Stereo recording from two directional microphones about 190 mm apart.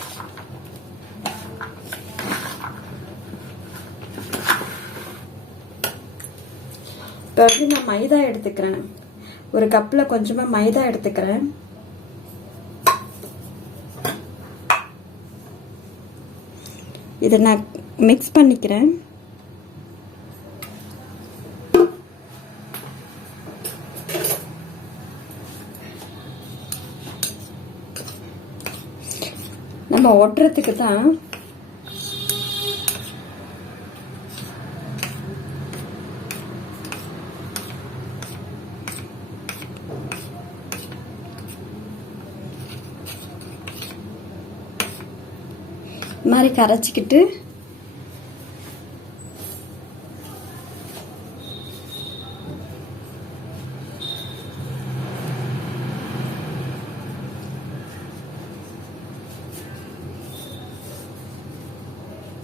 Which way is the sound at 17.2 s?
55° left (ahead or behind).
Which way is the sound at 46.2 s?
45° left (ahead or behind).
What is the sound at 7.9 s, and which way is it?
A woman's voice, 65° left (ahead or behind).